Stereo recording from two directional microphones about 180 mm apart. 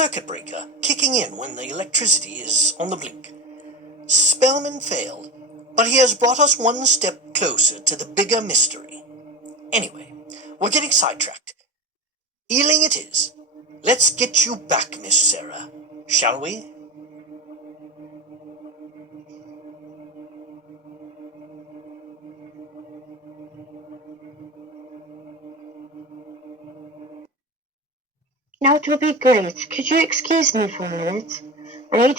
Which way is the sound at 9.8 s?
40° right (ahead or behind).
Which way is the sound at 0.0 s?
40° right (ahead or behind).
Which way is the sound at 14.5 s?
40° right (ahead or behind).